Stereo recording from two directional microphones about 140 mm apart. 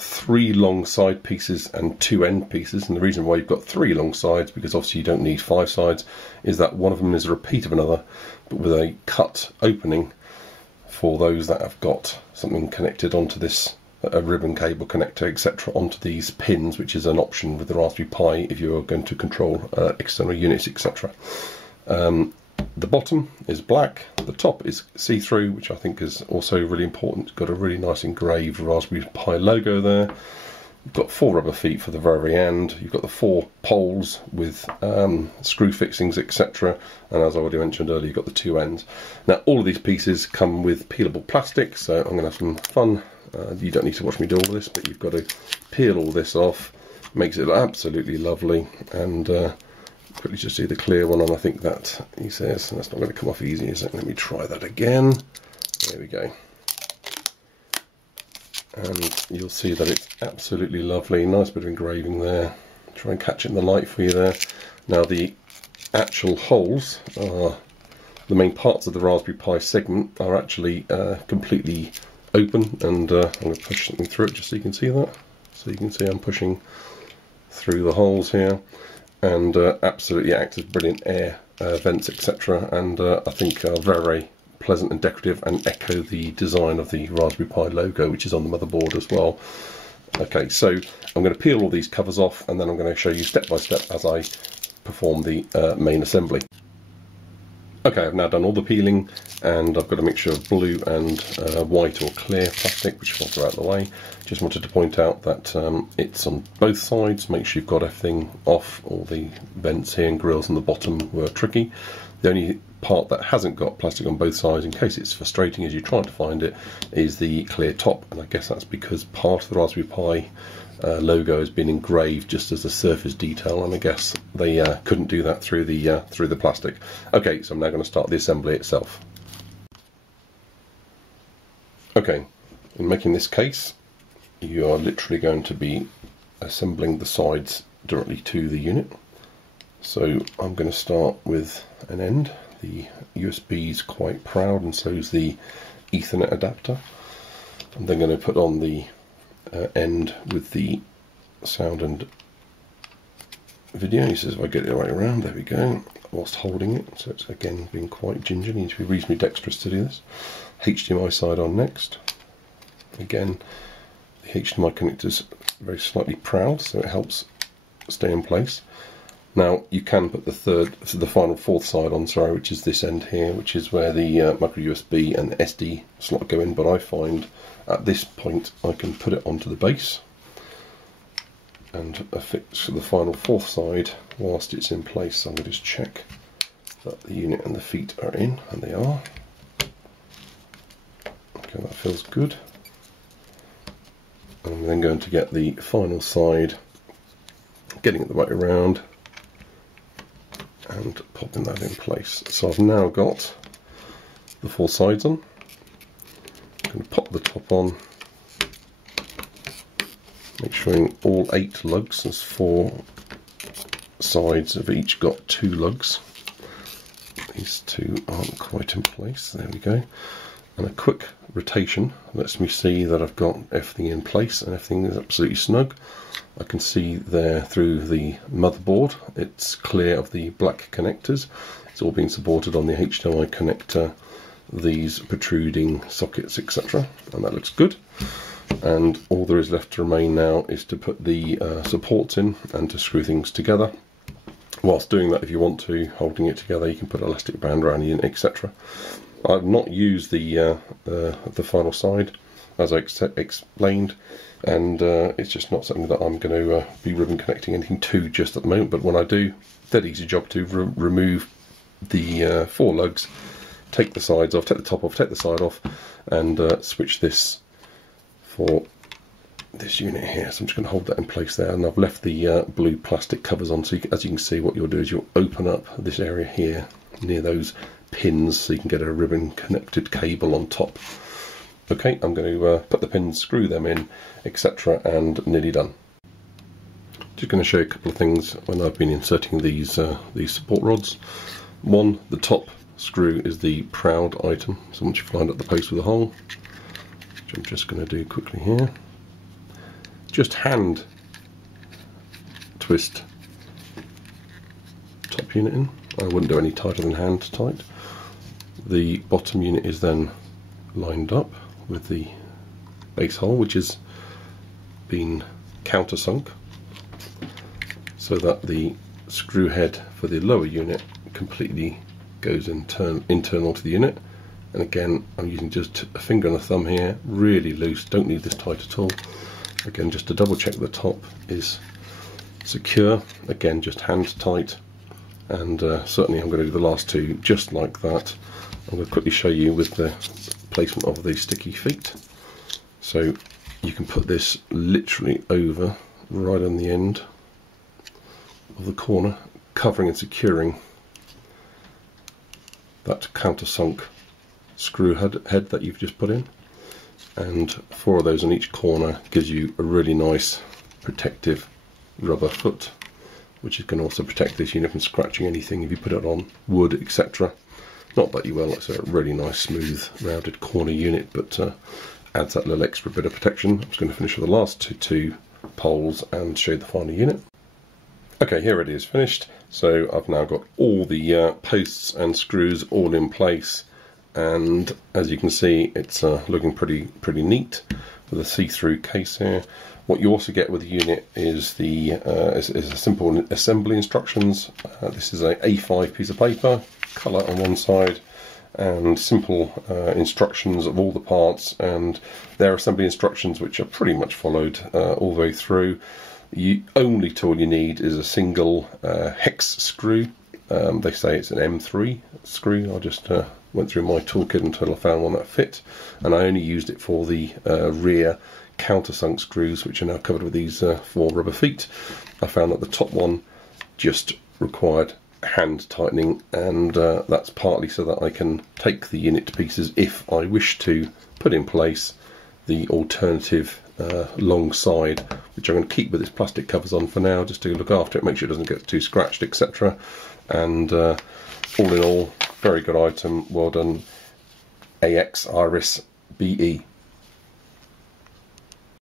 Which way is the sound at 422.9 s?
Centre (ahead or behind).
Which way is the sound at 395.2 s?
20° left (ahead or behind).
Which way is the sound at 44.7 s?
Centre (ahead or behind).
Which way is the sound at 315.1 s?
20° left (ahead or behind).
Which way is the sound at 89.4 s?
20° left (ahead or behind).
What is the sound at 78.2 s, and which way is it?
Speech, 20° left (ahead or behind).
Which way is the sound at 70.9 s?
20° left (ahead or behind).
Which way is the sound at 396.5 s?
5° left (ahead or behind).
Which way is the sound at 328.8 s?
Centre (ahead or behind).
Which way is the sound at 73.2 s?
5° right (ahead or behind).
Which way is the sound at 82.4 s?
25° left (ahead or behind).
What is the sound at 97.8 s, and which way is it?
Speech, 20° left (ahead or behind).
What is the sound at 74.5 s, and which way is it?
Speech, 20° left (ahead or behind).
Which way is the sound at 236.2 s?
20° left (ahead or behind).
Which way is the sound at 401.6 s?
20° left (ahead or behind).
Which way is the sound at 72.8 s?
20° left (ahead or behind).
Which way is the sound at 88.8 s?
5° right (ahead or behind).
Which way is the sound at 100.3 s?
5° left (ahead or behind).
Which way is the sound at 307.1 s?
20° left (ahead or behind).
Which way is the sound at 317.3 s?
Centre (ahead or behind).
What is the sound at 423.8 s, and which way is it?
Speech, 20° left (ahead or behind).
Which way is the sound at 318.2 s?
20° left (ahead or behind).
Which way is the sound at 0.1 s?
20° left (ahead or behind).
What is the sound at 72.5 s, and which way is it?
Speech, centre (ahead or behind).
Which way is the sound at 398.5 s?
20° left (ahead or behind).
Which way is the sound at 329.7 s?
20° left (ahead or behind).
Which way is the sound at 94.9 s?
15° left (ahead or behind).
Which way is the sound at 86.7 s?
20° left (ahead or behind).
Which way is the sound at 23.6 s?
20° left (ahead or behind).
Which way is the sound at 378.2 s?
20° left (ahead or behind).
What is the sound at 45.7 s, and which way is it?
Speech, 20° left (ahead or behind).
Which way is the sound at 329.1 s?
25° left (ahead or behind).